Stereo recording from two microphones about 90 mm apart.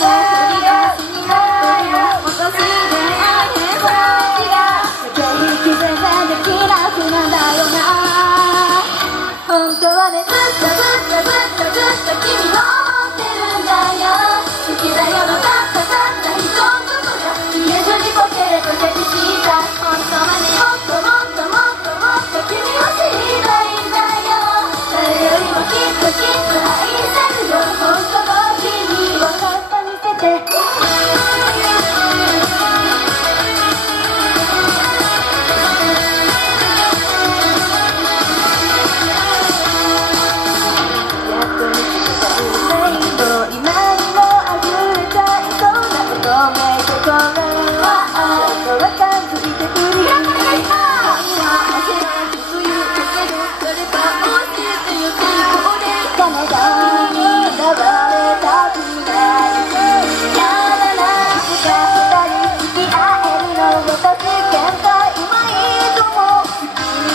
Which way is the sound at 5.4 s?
20° right (ahead or behind).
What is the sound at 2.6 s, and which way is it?
Music, 15° right (ahead or behind).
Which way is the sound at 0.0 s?
15° right (ahead or behind).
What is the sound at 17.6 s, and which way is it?
Music, 15° right (ahead or behind).